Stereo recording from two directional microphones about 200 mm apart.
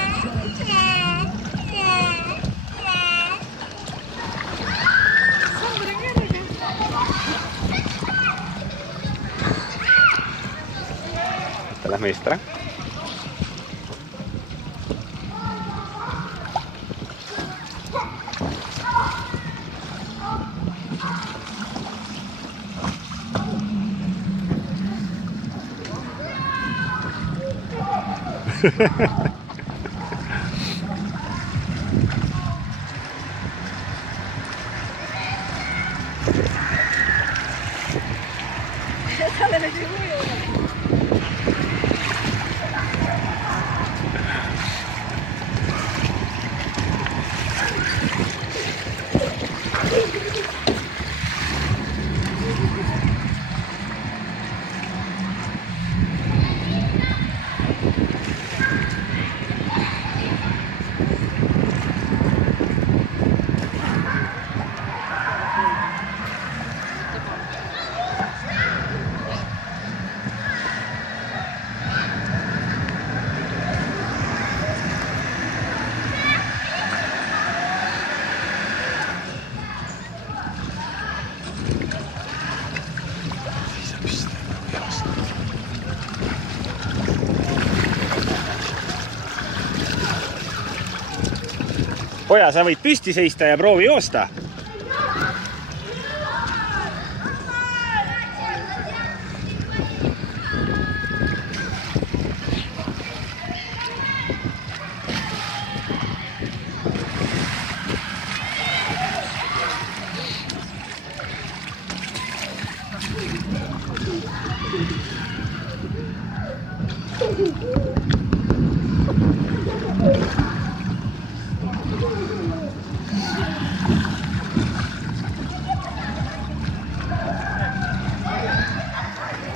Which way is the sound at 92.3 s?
30° right (ahead or behind).